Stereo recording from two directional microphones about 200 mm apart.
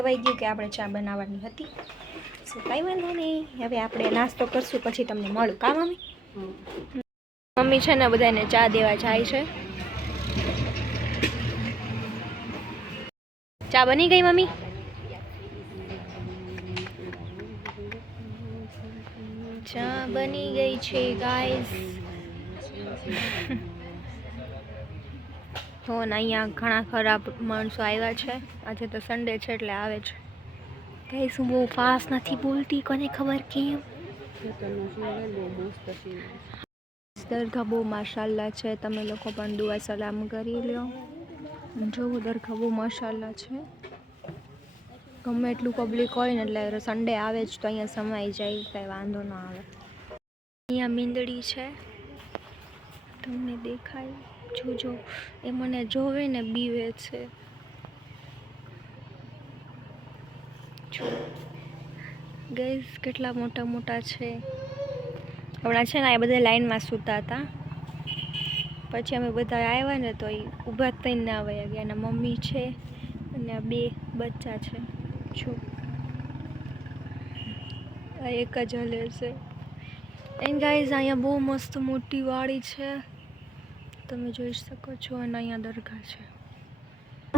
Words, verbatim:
કહેવાય ગયું કે આપણે ચા બનાવવાની હતી. શું કાંઈ વાંધો નહીં, હવે આપણે નાસ્તો કરશું પછી તમને મળું. કા મમ્મી? મમ્મી છે ને બધાને ચા દેવા જાય છે. ચા બની ગઈ મમ્મી? ચા બની ગઈ છે ગાઈસ. તો ને અહીંયા ઘણા ખરાબ માણસો આવ્યા છે. આજે તો સન્ડે છે એટલે આવે છે. ગાઈસ હું બહુ ફાસ્ટ નથી બોલતી, કોને ખબર કેમ. દરગાહ બહુ માશાલ્લાહ છે, તમે લોકો પણ દુઆ સલામ કરી લો. જોવો દરગાહ બહુ માશાલ્લાહ છે. ગમે એટલું પબ્લિક હોય ને એટલે સન્ડે આવે જ તો અહીંયા સમાઈ જાય, કાંઈ વાંધો ન આવે. અહીંયા મીંદડી છે, તમને દેખાય? જોજો, એ મને જોવે ને બીવે છે. જો ગાઈસ કેટલા મોટા મોટા છે. હમણાં છે ને એ બધા લાઈનમાં સૂતા હતા, પછી અમે બધા આવ્યા ને તો એ ઊભા થઈને ના આવ્યા ગયા. એના મમ્મી છે અને આ બે બચ્ચા છે. જો આ એક જ હલે છે. એન્ડ ગાઈસ અહીંયા બહુ મસ્ત મોટી વાડી છે, તમે જોઈ શકો છો. અને અહીંયા દરગાહ છે.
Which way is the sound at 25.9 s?
10° left (ahead or behind).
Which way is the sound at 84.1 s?
Centre (ahead or behind).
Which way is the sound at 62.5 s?
Centre (ahead or behind).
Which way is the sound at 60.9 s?
5° left (ahead or behind).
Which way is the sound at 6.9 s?
5° left (ahead or behind).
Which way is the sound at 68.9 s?
Centre (ahead or behind).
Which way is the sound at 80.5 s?
5° left (ahead or behind).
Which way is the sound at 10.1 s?
55° left (ahead or behind).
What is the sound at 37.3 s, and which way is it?
Speech, centre (ahead or behind).